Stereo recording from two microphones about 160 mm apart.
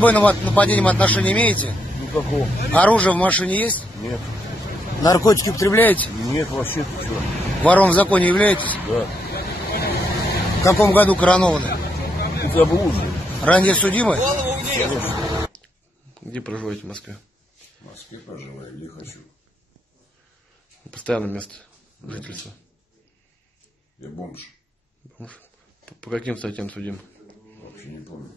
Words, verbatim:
Вы к нападениям отношения имеете? Никакого. Оружие в машине есть? Нет. Наркотики употребляете? Нет, вообще ничего. Вором в законе являетесь? Да. В каком году коронованы? Забыл уже. Ранее судимы? Где проживаете в Москве? В Москве проживаю, где хочу. Постоянное место жительства? Я бомж. Бомж? По, по каким статьям судим? Вообще не помню.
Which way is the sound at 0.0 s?
10° left (ahead or behind).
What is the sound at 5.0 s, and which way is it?
Speech, 20° left (ahead or behind).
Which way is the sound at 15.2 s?
15° right (ahead or behind).